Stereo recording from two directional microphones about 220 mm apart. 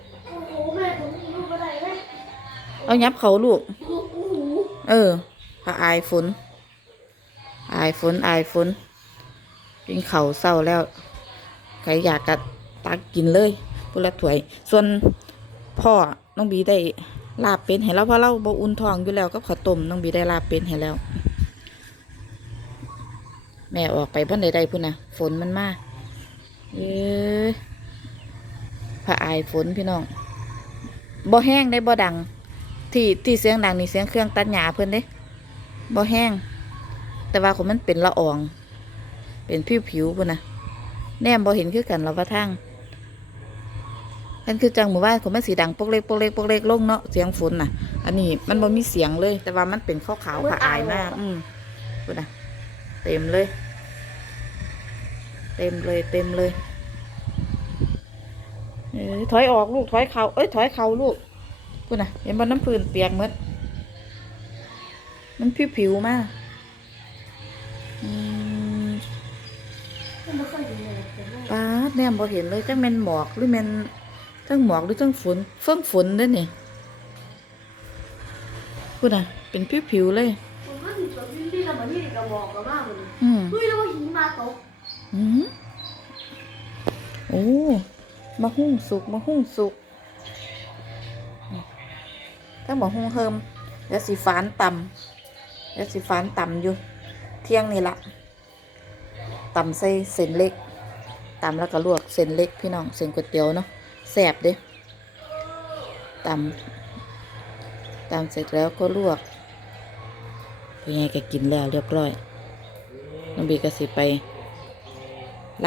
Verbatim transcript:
โอ้โหแม่ผมมีรูปอะไรไหมเอายับเขาลูกเออพระอายฝนอายฝนอายฝนกินเข่าเศร้าแล้วใครอยากกัดตักกินเลยพวกละถ้วยส่วนพ่อน้องบีได้ลาบเป็นให้เราเพราะเราบ่อุ่นท้องอยู่แล้วก็ข้าวต้มน้องบีได้ลาบเป็นให้แล้วแม่ออกไปเพิ่นใดๆพุ่นน่ะฝนมันมาเอ้ยพระอายฝนพี่น้องบ่แห้งได้บ่ดังที่ที่เสียงดังนี่เสียงเครื่องตัดหญ้าเพิ่นเด้บ่แห้งแต่ว่าของมันเป็นละอองเป็นผิวๆพุ่นน่ะแนมบ่เห็นคือกันเราว่าทางนั่นคือจังหมู่บ้านของมันสีดังปกเล็กปกเล็กปกเล็กลงเนาะเสียงฝนน่ะอันนี้มันบ่มีเสียงเลยแต่ว่ามันเป็นขาวขาวผะอายมากอืมพุ่นน่ะเต็มเลยเต็มเลยเต็มเลยเอ้ยถอยออกลูกถอยเข่าเอ้ยถอยเข่าลูกพุ่นน่ะเห็นบ่น้ำพื้นเปียกหมดมันผิวๆมากอืมป้าแนมบ่เห็นเลยจังแม่นหมอกหรือแม่นทั้งหมอกหรือทั้งฝนเฟื่องฝนเด้อนี่พุ่นน่ะเป็นผิวๆเลยอืมเฮ้ยแล้วหิมะตกอืมโอ้มะฮุ่งสุกมะฮุ่งสุกถ้ามะฮุ่งเฮิมแล้วสีฟ้านต่ำแล้วสีฟ้านต่ำอยู่เที่ยงนี่ละต่ำใส่เส้นเล็กต่ำแล้วก็ลวกเส้นเล็กพี่น้องเส้นก๋วยเตี๋ยวเนาะแซ่บเด้ต่ำต่ำเสร็จแล้วก็ลวกเป็นไงแกกินแล้วเรียบร้อยน้องบีก็สิไป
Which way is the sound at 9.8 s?
10° left (ahead or behind).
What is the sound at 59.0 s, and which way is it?
A woman's voice, 10° left (ahead or behind).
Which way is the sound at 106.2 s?
15° left (ahead or behind).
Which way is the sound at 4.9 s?
15° left (ahead or behind).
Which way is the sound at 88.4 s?
15° left (ahead or behind).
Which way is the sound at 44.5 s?
15° left (ahead or behind).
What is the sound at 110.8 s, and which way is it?
Speech, 25° left (ahead or behind).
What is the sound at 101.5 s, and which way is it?
Speech, 5° left (ahead or behind).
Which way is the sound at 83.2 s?
15° left (ahead or behind).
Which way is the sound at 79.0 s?
35° left (ahead or behind).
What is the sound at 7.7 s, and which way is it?
Speech, 15° left (ahead or behind).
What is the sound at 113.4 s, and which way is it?
Speech, 25° left (ahead or behind).